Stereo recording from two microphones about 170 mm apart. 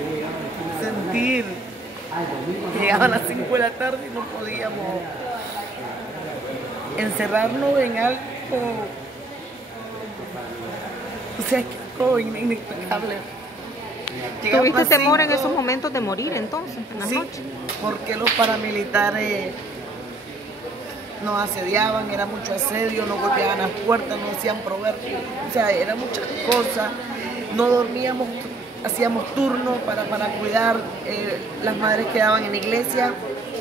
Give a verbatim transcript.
sentir. Llegaban las cinco de la tarde y no podíamos encerrarnos en algo, o sea, algo inexplicable. ¿Tuviste temor en esos momentos de morir entonces, en la sí, noche? Porque los paramilitares nos asediaban, era mucho asedio, nos golpeaban las puertas, nos hacían proveer, o sea, era muchas cosas, no dormíamos, hacíamos turnos para, para cuidar, eh, las madres quedaban en la iglesia,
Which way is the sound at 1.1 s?
5° right (ahead or behind).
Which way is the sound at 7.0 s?
10° right (ahead or behind).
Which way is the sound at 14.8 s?
20° left (ahead or behind).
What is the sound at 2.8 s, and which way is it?
Speech, 10° right (ahead or behind).